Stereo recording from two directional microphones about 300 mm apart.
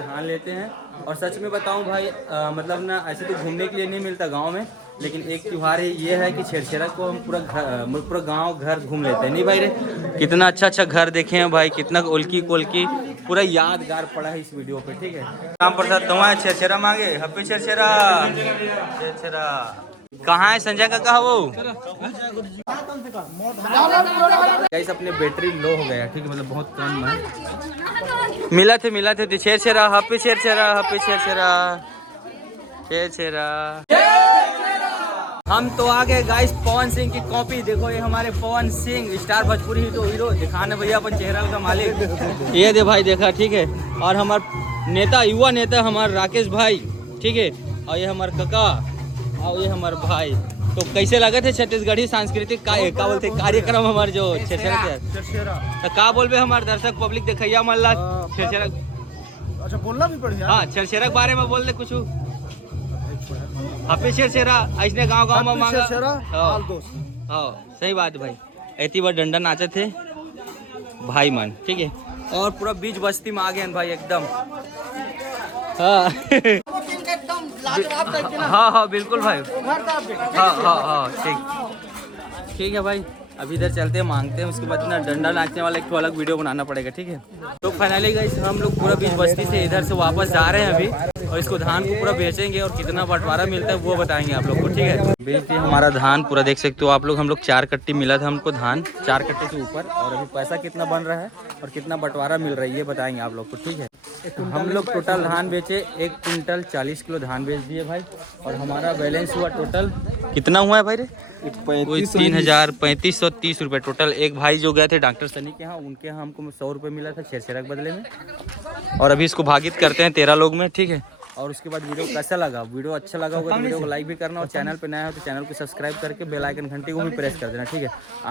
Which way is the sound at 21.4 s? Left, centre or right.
Right.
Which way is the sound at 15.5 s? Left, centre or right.
Centre.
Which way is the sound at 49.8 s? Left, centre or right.
Centre.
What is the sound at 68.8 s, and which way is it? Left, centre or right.
Speech, centre.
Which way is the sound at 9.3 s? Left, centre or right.
Right.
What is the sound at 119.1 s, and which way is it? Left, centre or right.
A man's voice, centre.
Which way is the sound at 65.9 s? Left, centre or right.
Centre.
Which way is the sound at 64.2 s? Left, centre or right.
Right.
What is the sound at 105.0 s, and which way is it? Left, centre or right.
Speech, centre.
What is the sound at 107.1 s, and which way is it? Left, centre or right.
Speech, centre.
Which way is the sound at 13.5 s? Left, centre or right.
Right.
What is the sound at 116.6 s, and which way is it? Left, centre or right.
Speech, centre.